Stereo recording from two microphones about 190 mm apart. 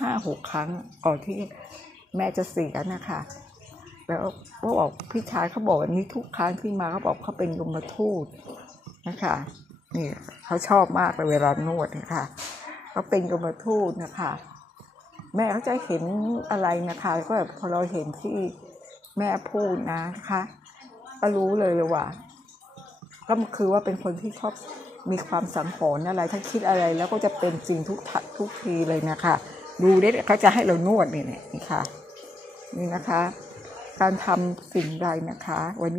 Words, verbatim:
ห้าหกครั้งก่อนที่แม่จะเสียนะคะแล้วก็บอกพี่ชายเขาบอกวันนี้ทุกครั้งที่มาเขาบอกเขาเป็นยมทูตนะคะนี่เขาชอบมากเลยเวลานวดนะคะเขาเป็นยมทูตนะคะแม่เขาจะเห็นอะไรนะคะก็แบบพอเราเห็นที่แม่พูดนะคะก็รู้เลยว่าก็คือว่าเป็นคนที่ชอบมีความสังหรณ์อะไรถ้าคิดอะไรแล้วก็จะเป็นจริงทุกทุกทีเลยนะคะดูได้เขาจะให้เรานวดนี่นี่ค่ะนี่นะคะการทำสิ่งใดนะคะวันนี้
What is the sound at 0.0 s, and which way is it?
A woman's voice, 10° right (ahead or behind).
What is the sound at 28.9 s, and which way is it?
Speech, 10° right (ahead or behind).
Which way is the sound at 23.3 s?
20° right (ahead or behind).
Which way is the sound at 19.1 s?
15° right (ahead or behind).